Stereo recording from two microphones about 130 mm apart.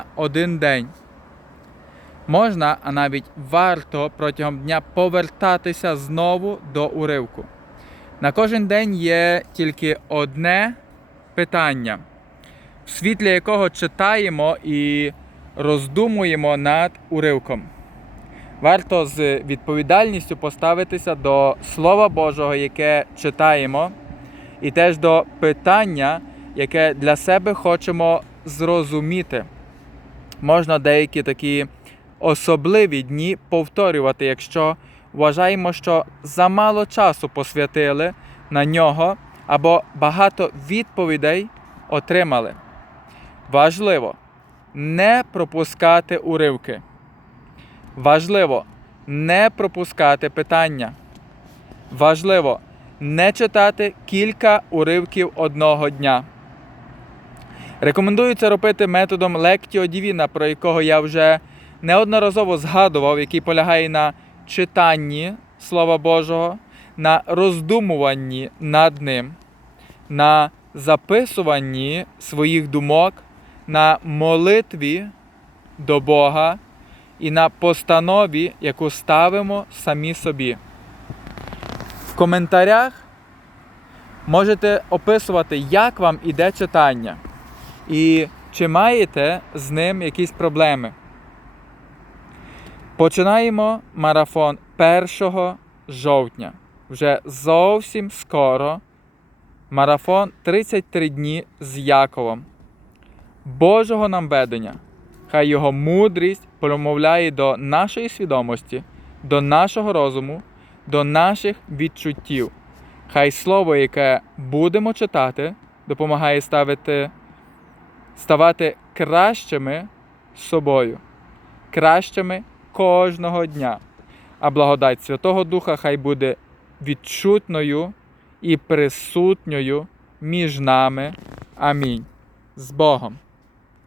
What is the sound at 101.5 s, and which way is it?
Speech, 5° right (ahead or behind).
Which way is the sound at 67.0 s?
10° left (ahead or behind).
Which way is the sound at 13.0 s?
10° left (ahead or behind).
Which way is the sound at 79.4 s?
10° left (ahead or behind).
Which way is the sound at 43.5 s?
55° left (ahead or behind).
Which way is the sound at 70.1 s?
10° left (ahead or behind).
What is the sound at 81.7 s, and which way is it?
Speech, centre (ahead or behind).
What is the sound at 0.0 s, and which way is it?
Speech, 5° left (ahead or behind).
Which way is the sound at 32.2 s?
Centre (ahead or behind).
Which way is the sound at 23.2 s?
50° left (ahead or behind).